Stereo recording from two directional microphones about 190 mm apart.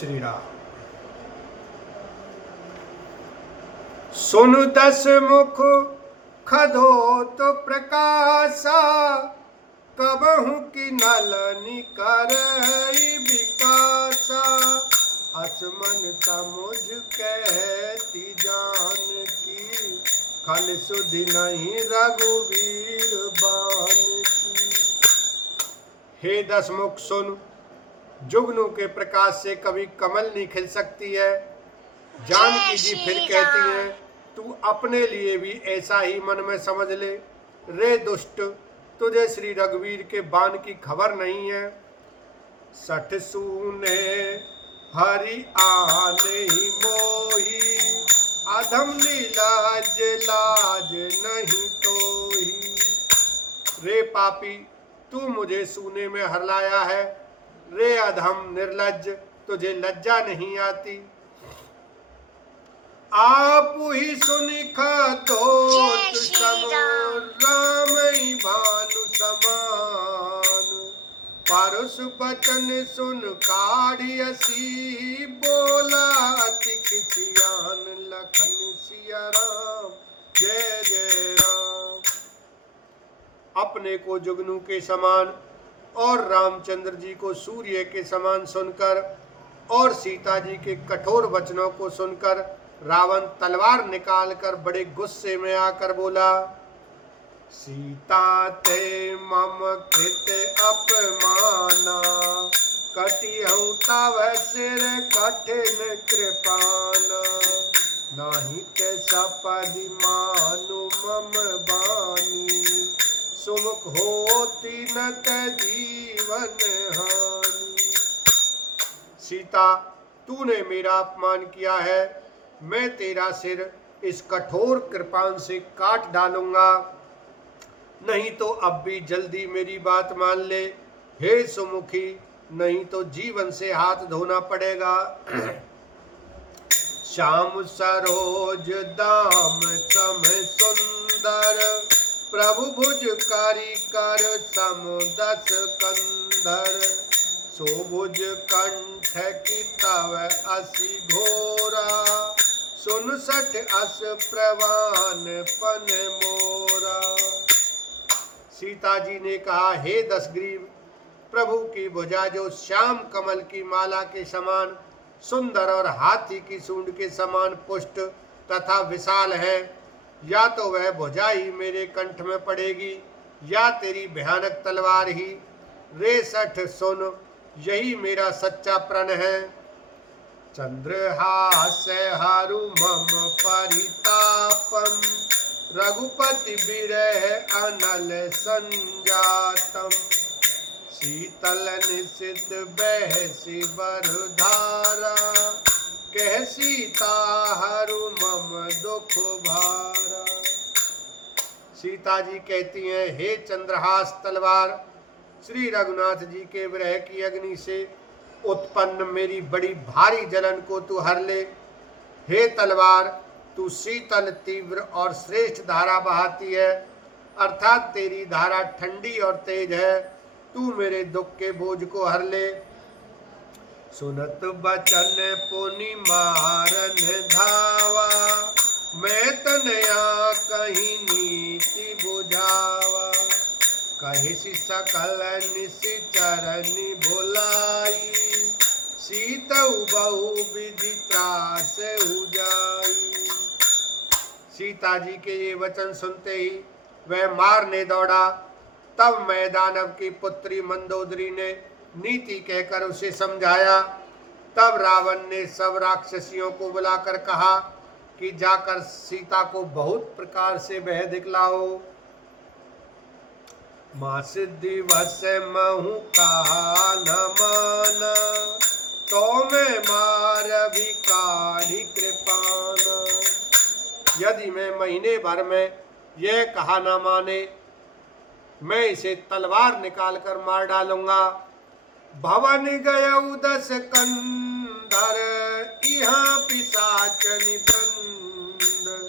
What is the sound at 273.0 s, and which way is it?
Jingle bell, 15° right (ahead or behind).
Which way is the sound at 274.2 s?
5° left (ahead or behind).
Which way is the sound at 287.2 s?
15° right (ahead or behind).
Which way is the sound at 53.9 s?
5° left (ahead or behind).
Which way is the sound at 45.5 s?
15° right (ahead or behind).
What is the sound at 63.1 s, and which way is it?
A man's voice, 5° left (ahead or behind).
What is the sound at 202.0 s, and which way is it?
A man's voice, centre (ahead or behind).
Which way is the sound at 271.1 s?
Centre (ahead or behind).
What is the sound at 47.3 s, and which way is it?
Music, 15° right (ahead or behind).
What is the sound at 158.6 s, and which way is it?
A man's voice, centre (ahead or behind).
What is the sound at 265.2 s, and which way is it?
A man's voice, centre (ahead or behind).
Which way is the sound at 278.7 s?
5° left (ahead or behind).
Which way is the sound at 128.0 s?
5° left (ahead or behind).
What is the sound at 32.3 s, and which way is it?
Music, 5° right (ahead or behind).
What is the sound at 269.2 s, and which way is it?
Jingle bell, centre (ahead or behind).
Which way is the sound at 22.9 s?
15° right (ahead or behind).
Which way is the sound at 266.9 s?
Centre (ahead or behind).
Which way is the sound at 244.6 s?
Centre (ahead or behind).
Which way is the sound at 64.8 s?
5° left (ahead or behind).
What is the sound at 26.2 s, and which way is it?
Music, centre (ahead or behind).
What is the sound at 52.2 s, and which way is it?
Music, 15° right (ahead or behind).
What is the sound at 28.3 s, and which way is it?
A man's voice, 10° left (ahead or behind).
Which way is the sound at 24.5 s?
15° right (ahead or behind).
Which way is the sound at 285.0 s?
10° left (ahead or behind).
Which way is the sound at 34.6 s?
5° left (ahead or behind).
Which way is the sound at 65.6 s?
5° right (ahead or behind).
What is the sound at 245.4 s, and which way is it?
A man's voice, 5° left (ahead or behind).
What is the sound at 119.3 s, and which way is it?
A man's voice, centre (ahead or behind).